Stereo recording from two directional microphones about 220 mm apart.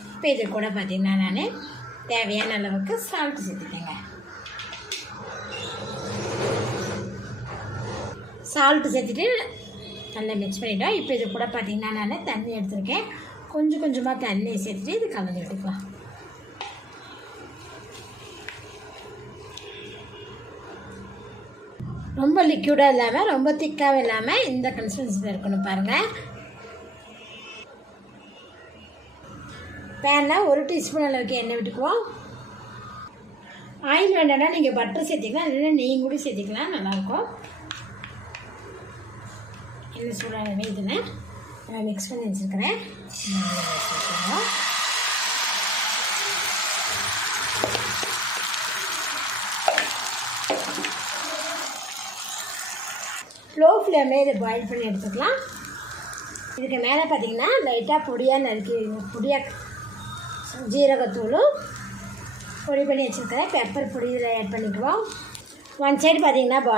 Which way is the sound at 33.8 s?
30° right (ahead or behind).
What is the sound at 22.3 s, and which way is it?
A woman's voice, 5° right (ahead or behind).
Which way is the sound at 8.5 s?
15° right (ahead or behind).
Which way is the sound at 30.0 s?
10° right (ahead or behind).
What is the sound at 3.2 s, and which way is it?
A woman's voice, 15° right (ahead or behind).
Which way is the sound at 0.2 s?
Centre (ahead or behind).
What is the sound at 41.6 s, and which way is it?
Speech, 15° right (ahead or behind).